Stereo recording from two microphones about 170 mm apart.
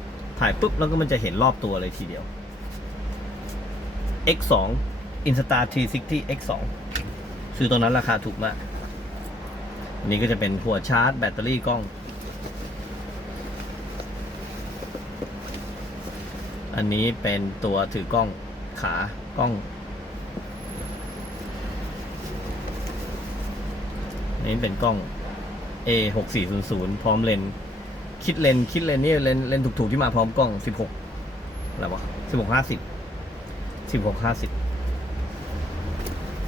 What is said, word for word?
ถ่ายปุ๊บแล้วก็มันจะเห็นรอบตัวเลยทีเดียว เอ็กซ์ สอง Instar สามร้อยหกสิบ เอ็กซ์ สอง ซื้อตอนนั้นราคาถูกมากอันนี้ก็จะเป็นหัวชาร์จแบตเตอรี่กล้องอันนี้เป็นตัวถือกล้องขากล้องนี่เป็นกล้อง เอ หกสี่ศูนย์ศูนย์ พร้อมเลนคิดเลนคิดเลนนี่เลนเลนถูกๆที่มาพร้อมกล้องสิบหกอะไรวะสิบหกห้าสิบสิบหกห้าสิบ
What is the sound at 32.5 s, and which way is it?
Speech, 20° left (ahead or behind).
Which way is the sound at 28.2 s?
15° left (ahead or behind).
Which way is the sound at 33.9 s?
20° left (ahead or behind).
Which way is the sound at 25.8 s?
20° left (ahead or behind).